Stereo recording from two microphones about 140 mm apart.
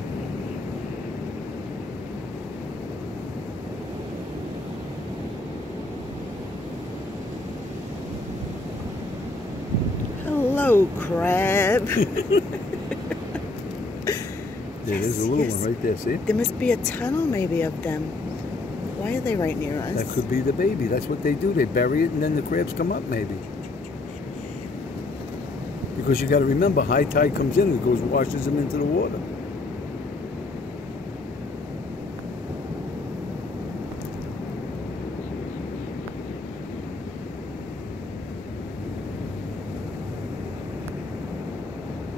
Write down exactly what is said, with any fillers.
Hello, crab. There is a little yes. one right there, see? There must be a tunnel maybe of them. Why are they right near us? That could be the baby. That's what they do. They bury it and then the crabs come up maybe. Because you got to remember, high tide comes in and it goes washes them into the water.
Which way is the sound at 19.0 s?
15° left (ahead or behind).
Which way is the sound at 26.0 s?
90° left.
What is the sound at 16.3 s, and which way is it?
Speech, 5° left (ahead or behind).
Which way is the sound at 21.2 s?
90° left.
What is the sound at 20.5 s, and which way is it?
Speech, 85° left.